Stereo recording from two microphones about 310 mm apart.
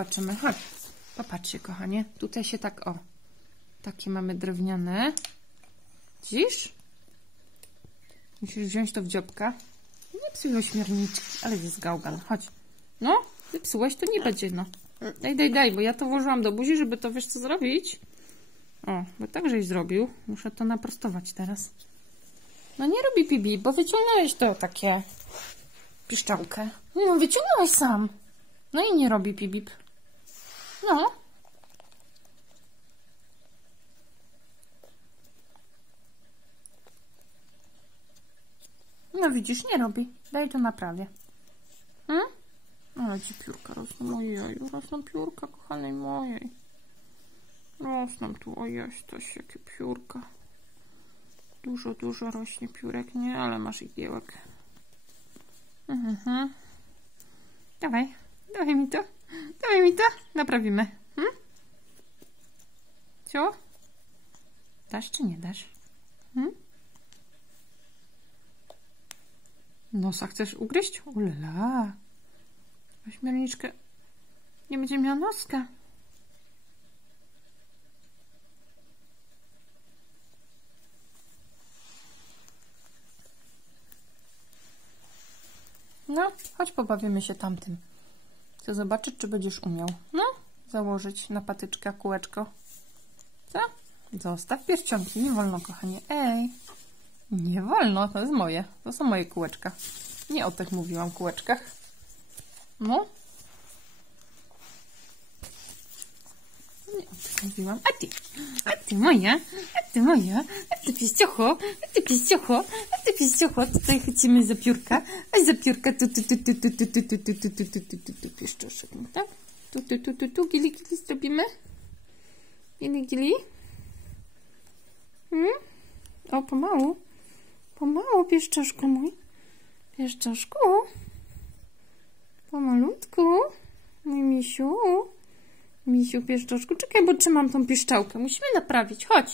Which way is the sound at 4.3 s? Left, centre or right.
Right.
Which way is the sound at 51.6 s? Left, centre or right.
Centre.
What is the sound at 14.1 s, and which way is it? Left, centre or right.
Speech, right.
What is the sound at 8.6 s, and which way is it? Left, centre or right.
Speech, right.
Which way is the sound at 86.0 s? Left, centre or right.
Centre.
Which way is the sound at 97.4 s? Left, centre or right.
Centre.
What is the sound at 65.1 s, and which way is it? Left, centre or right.
Speech, centre.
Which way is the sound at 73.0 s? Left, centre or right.
Centre.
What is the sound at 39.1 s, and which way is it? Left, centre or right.
A woman's voice, centre.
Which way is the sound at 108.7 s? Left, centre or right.
Centre.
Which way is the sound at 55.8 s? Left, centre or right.
Centre.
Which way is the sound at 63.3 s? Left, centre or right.
Centre.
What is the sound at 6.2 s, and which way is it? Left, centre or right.
Speech, right.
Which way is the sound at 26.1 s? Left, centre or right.
Centre.